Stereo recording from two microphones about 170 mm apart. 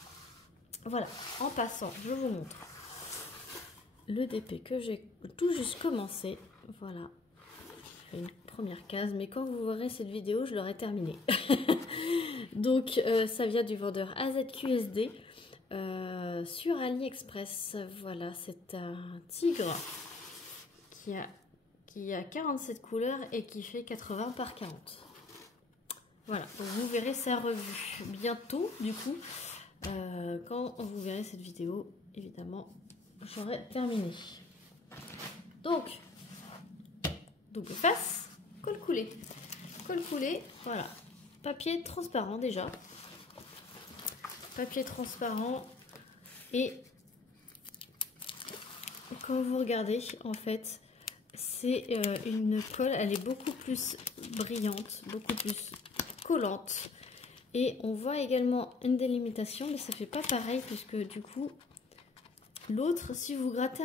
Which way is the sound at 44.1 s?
55° left (ahead or behind).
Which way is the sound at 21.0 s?
50° left (ahead or behind).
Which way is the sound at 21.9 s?
50° left (ahead or behind).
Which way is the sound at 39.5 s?
50° left (ahead or behind).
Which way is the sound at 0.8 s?
40° left (ahead or behind).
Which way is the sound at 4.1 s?
30° left (ahead or behind).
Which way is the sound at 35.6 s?
30° left (ahead or behind).